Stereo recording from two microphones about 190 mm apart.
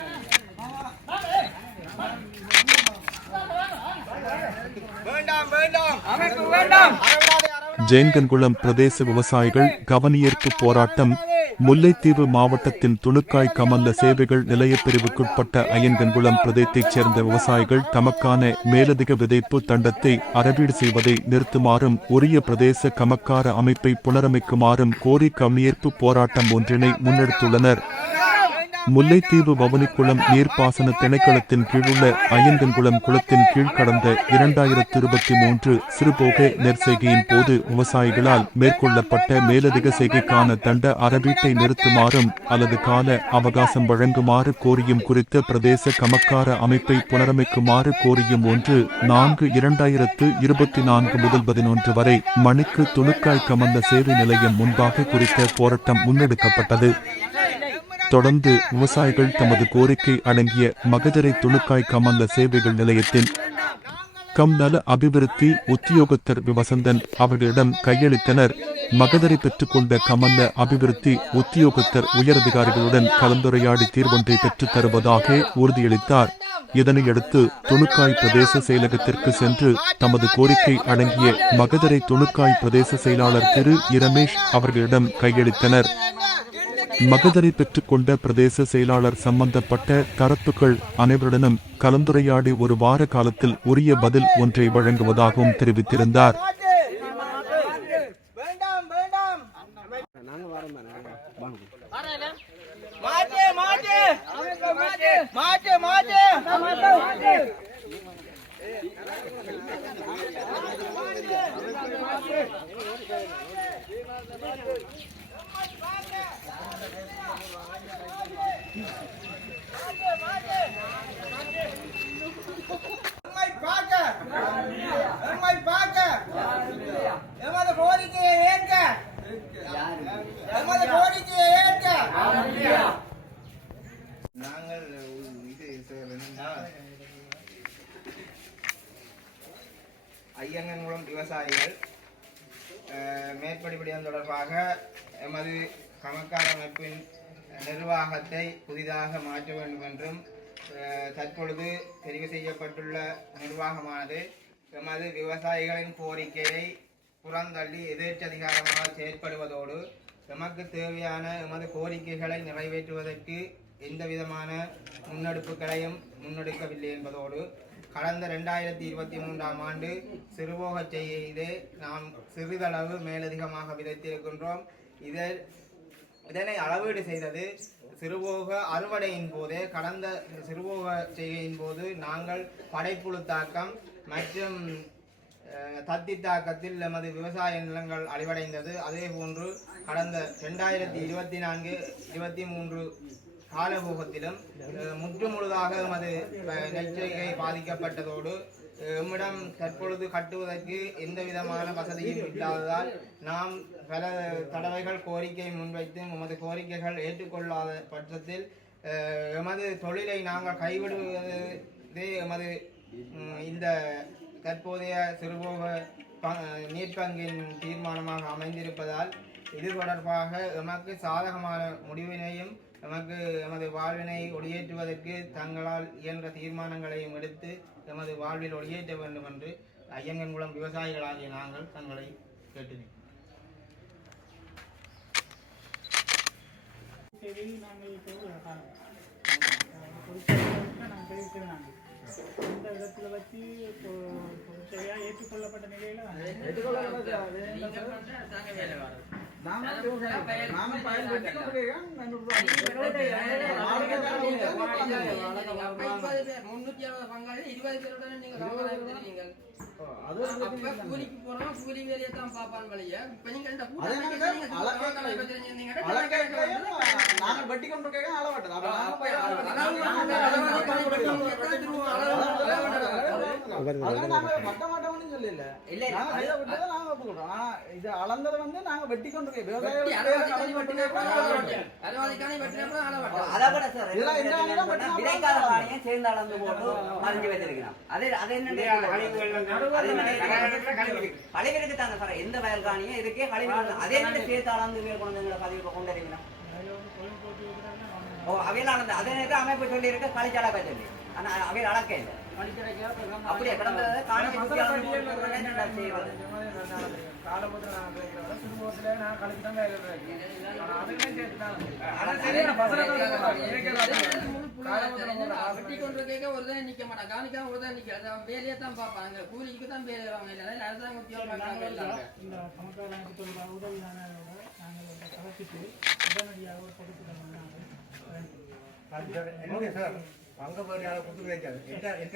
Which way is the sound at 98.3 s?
15° right (ahead or behind).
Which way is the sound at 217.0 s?
5° left (ahead or behind).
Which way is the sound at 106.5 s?
10° right (ahead or behind).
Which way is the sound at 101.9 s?
Centre (ahead or behind).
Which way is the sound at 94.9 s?
5° right (ahead or behind).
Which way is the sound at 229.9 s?
5° left (ahead or behind).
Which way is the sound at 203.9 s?
Centre (ahead or behind).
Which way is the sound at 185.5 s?
Centre (ahead or behind).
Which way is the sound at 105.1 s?
5° right (ahead or behind).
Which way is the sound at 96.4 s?
15° right (ahead or behind).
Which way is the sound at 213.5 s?
Centre (ahead or behind).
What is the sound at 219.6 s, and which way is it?
Speech, 5° left (ahead or behind).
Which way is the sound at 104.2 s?
25° right (ahead or behind).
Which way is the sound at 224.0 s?
5° left (ahead or behind).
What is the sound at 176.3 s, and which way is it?
Speech, centre (ahead or behind).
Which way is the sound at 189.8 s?
Centre (ahead or behind).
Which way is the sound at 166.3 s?
Centre (ahead or behind).